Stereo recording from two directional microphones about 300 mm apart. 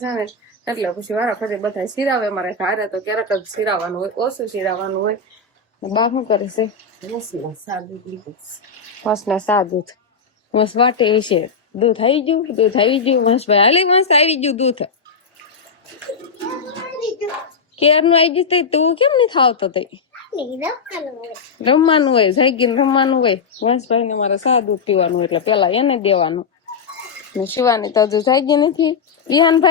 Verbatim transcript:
આવે એટલે પછી વારા ફરતી બધા સિરાવે. મારે ઘરે તો ક્યારેક જ સિરાવાનું હોય, ઓછું સિરાવાનું હોય. બા શું કરે છે? મસના સા દૂધ મસ્ત વાટે છે. દૂધ આવી ગયું, દૂધ આવી ગયું. મસ્તભાઈ હાલી મસ્ત આવી ગયું દૂધ. કેર નું આવી ગયું તું કેમ નહીં થાવતો? રમવાનું હોય, જાગીને રમવાનું હોય. મસ્તભાઈ ને મારે સા દૂધ પીવાનું એટલે પેલા એને દેવાનું. શિવાની તો હજુ જાગી નથી. વિહાનભાઈ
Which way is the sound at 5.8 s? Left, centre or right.
Centre.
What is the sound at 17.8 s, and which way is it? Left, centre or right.
A woman's voice, centre.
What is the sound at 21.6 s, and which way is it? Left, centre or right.
A woman's voice, centre.